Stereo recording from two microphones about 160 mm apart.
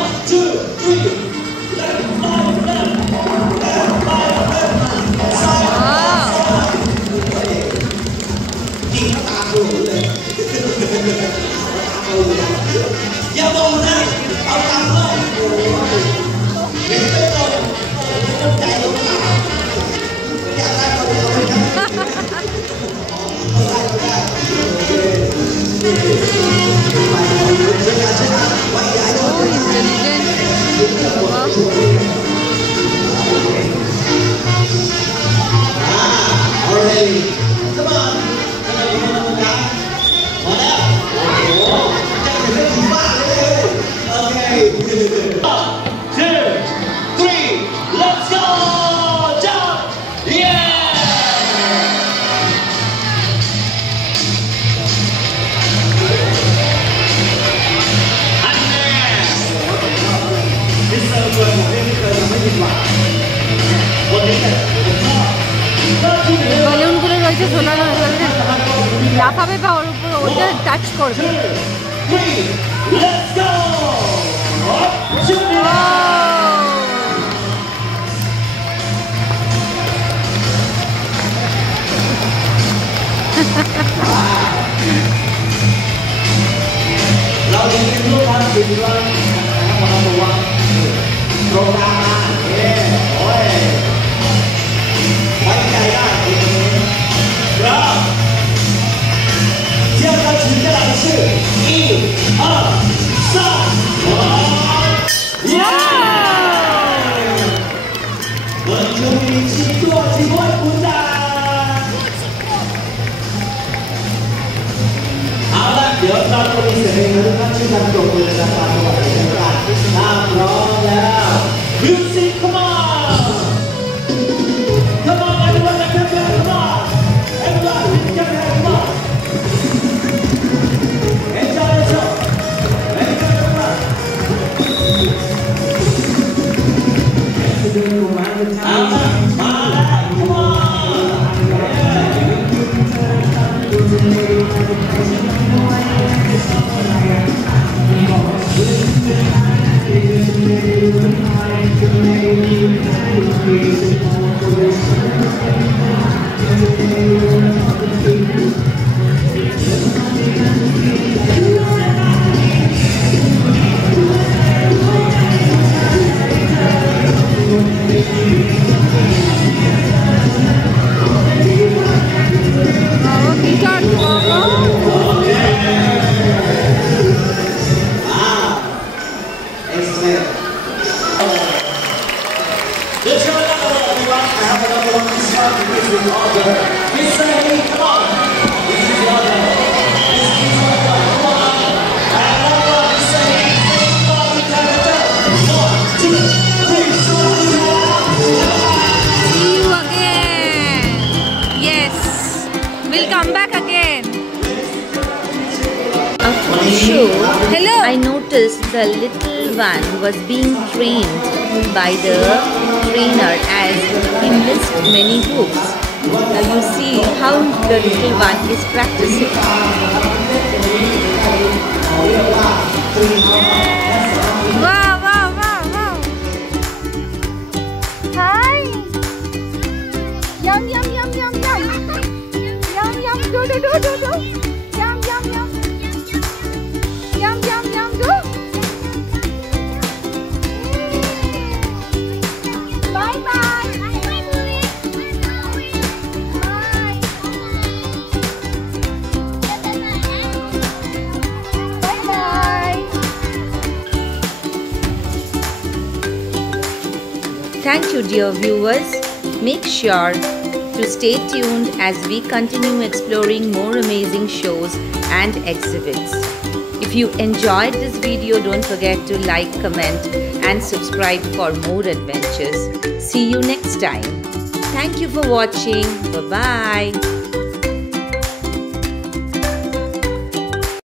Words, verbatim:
อย่าบอกนะเอาตามเลยโอ้ยเห็นไปเลยต้นใจลงมาอยากได้ก็เอาไปได้เอาได้เอาได้ไปเชื่อเชื่อไว้ย้ายโอ้ยเด่นเด่นอ่าเอาเลย come on balloon গুলো রয়েছে ঝোলানো লাফাবে বা ওর উপর ওটা টাচ করবেเราเรียนรู้การบินด้วยนะครับเราบอกว่าโปรแกรมเอ้โอ้ยไว้ใจได้ทีนี้ครับ第二个请下来的是一二三耶我们就一起做几位鼓掌好了เดี๋ยวตอนนี้เสร็จแล้วทุกท่านช่วยกันปรบมือและตามจังหวะในการถ้าพร้อมแล้วมิวสิก come on come on everyone let's get it come on everyone let's get it come on enjoy the show enjoy the fun เอาละมาแล้ว come on Hello. I noticed the little one was being trained by the trainer as he missed many hoops. Now you see how the little one is practicing. Wow, wow, wow, wow. Hi. Yum, yum, yum, yum, yum. Yum, yum, do, do, do, do, do. Yum, yum, yum. Yum, yum, yum, do. Bye, bye. Thank you, dear viewers. Make sure to stay tuned as we continue exploring more amazing shows and exhibits. If you enjoyed this video, don't forget to like, comment and subscribe for more adventures. See you next time. Thank you for watching. Bye-bye.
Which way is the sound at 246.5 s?
25° right (ahead or behind).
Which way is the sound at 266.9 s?
Centre (ahead or behind).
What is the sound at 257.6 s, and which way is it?
Speech, centre (ahead or behind).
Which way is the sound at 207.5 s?
10° left (ahead or behind).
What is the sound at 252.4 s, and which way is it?
Music, centre (ahead or behind).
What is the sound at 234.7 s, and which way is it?
Music, 15° right (ahead or behind).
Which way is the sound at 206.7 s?
Centre (ahead or behind).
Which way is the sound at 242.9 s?
Centre (ahead or behind).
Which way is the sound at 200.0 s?
5° left (ahead or behind).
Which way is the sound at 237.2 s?
15° right (ahead or behind).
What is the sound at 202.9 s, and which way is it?
Music, 5° left (ahead or behind).